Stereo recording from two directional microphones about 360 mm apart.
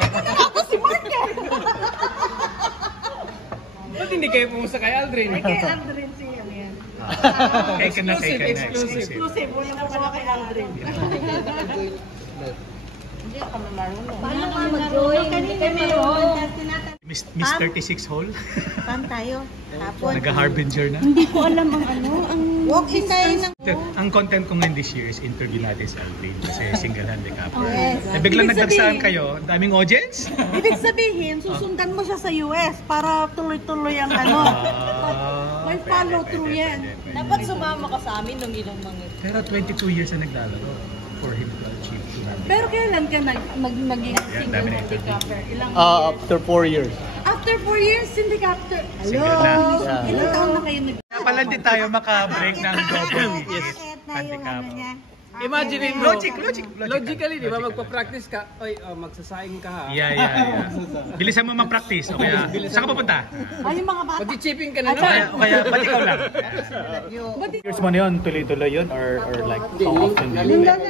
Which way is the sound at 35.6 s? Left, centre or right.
Right.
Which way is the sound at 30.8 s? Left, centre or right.
Right.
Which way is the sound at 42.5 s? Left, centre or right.
Right.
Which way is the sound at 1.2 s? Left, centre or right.
Centre.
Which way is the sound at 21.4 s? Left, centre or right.
Centre.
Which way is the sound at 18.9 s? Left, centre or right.
Centre.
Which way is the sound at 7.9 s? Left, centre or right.
Right.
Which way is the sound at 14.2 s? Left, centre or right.
Centre.